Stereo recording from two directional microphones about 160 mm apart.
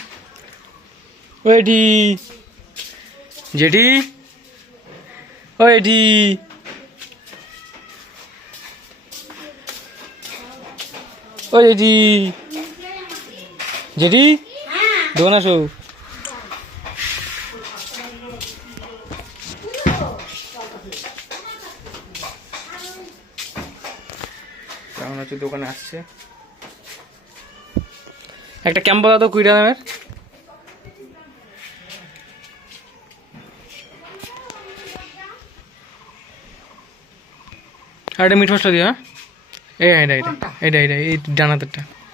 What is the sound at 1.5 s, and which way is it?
Speech, 55° right (ahead or behind).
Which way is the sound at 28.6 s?
25° right (ahead or behind).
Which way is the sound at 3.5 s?
20° right (ahead or behind).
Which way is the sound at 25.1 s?
10° right (ahead or behind).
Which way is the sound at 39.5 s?
20° right (ahead or behind).